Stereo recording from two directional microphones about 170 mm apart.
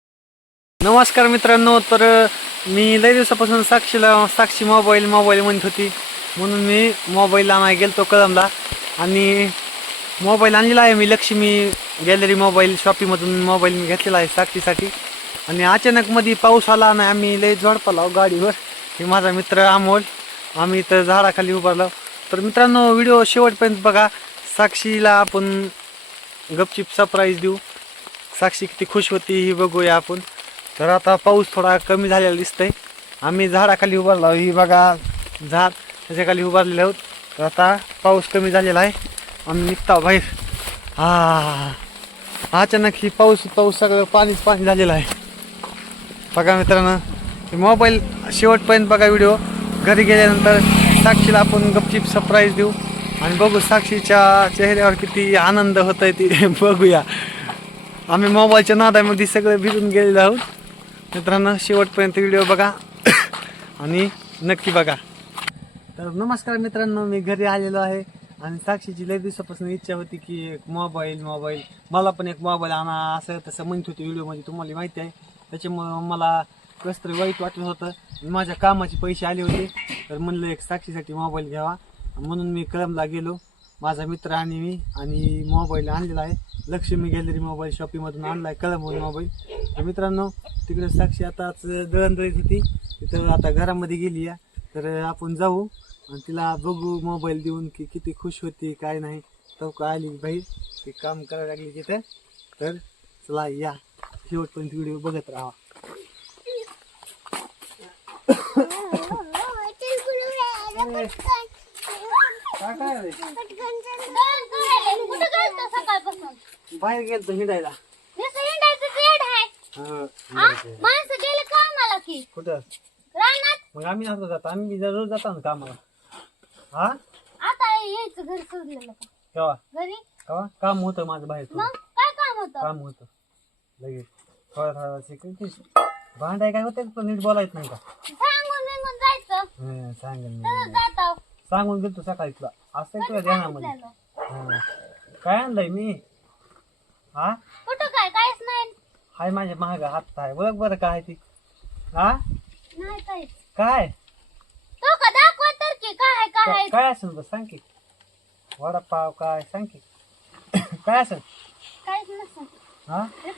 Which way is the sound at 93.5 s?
15° left (ahead or behind).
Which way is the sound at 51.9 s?
Centre (ahead or behind).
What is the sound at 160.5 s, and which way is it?
Throat clearing, 10° right (ahead or behind).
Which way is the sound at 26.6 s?
5° left (ahead or behind).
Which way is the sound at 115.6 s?
Centre (ahead or behind).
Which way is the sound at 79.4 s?
45° right (ahead or behind).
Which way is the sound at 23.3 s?
15° left (ahead or behind).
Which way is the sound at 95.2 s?
25° right (ahead or behind).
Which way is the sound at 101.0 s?
50° left (ahead or behind).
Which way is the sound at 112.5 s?
30° right (ahead or behind).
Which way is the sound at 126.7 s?
5° right (ahead or behind).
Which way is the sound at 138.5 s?
5° left (ahead or behind).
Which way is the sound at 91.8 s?
55° left (ahead or behind).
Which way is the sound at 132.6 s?
20° right (ahead or behind).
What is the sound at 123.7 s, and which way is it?
A man's voice, 35° right (ahead or behind).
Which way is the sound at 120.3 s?
Centre (ahead or behind).